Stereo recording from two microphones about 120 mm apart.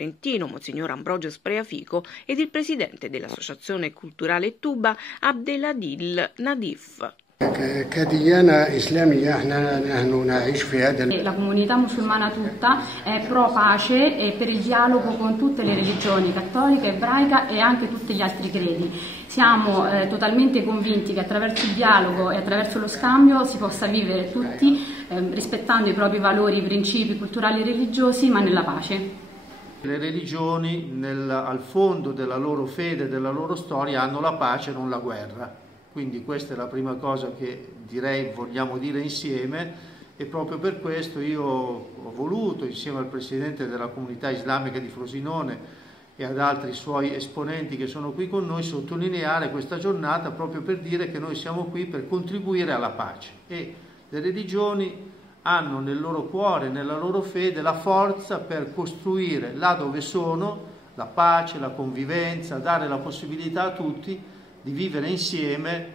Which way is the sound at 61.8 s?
10° left (ahead or behind).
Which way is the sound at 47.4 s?
Centre (ahead or behind).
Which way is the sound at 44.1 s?
Centre (ahead or behind).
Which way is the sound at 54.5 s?
10° left (ahead or behind).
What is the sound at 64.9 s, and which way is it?
A man's voice, centre (ahead or behind).